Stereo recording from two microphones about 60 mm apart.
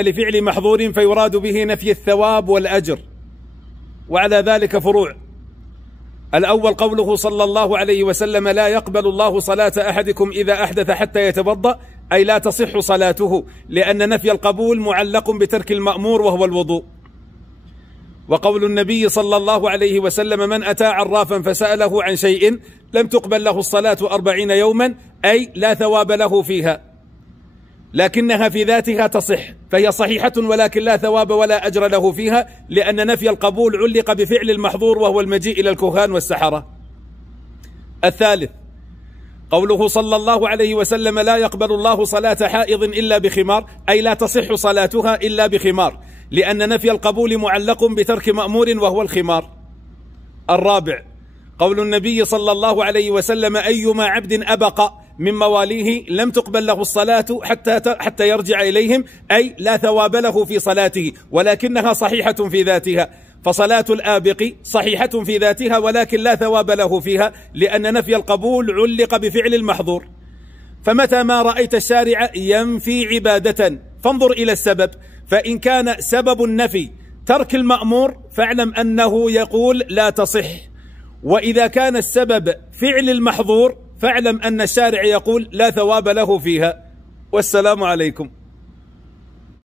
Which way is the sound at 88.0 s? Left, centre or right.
Right.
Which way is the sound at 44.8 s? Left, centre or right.
Right.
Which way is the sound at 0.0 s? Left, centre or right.
Right.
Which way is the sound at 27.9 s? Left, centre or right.
Right.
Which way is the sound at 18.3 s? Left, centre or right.
Right.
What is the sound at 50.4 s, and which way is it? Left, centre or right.
A man's voice, right.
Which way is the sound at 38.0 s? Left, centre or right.
Centre.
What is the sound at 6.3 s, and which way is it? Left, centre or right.
A man's voice, centre.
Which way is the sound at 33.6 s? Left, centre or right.
Right.